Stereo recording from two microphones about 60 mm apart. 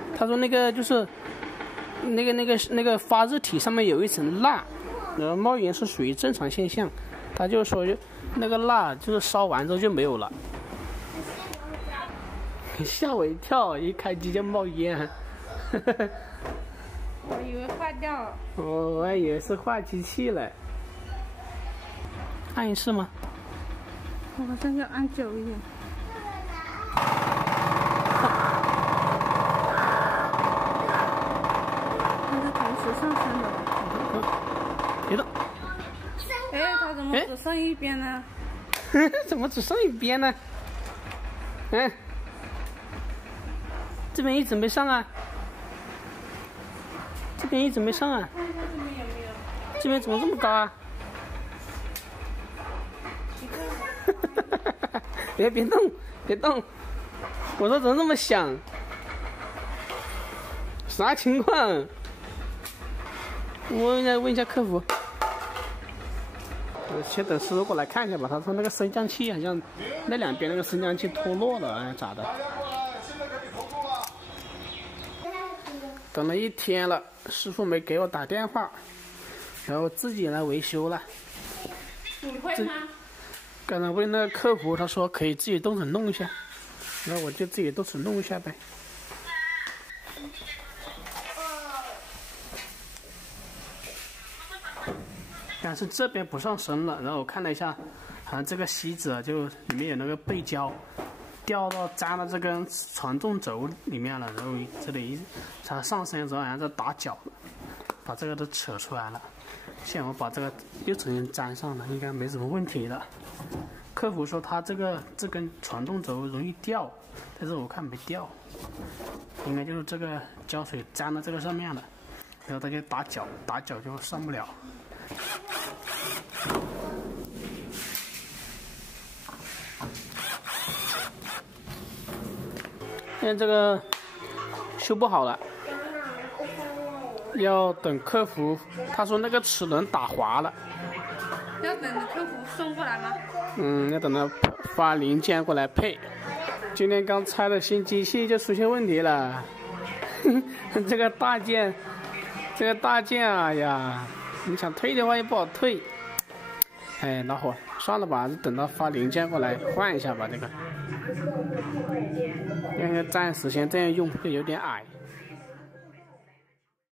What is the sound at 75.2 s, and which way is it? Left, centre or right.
Child singing, centre.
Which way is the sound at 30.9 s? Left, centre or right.
Left.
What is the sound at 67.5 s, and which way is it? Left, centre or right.
Speech, left.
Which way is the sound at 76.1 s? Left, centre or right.
Left.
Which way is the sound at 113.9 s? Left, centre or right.
Left.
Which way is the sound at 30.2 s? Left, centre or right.
Centre.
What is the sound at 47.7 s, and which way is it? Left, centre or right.
Speech, left.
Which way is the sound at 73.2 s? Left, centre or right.
Right.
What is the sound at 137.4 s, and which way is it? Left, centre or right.
A man's voice, left.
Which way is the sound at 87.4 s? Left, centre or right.
Left.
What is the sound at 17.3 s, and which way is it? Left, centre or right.
Speech, centre.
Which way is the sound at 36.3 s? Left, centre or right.
Right.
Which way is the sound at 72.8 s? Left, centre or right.
Right.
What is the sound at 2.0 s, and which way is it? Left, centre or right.
Speech, left.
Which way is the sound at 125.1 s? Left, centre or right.
Left.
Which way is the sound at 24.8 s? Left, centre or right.
Right.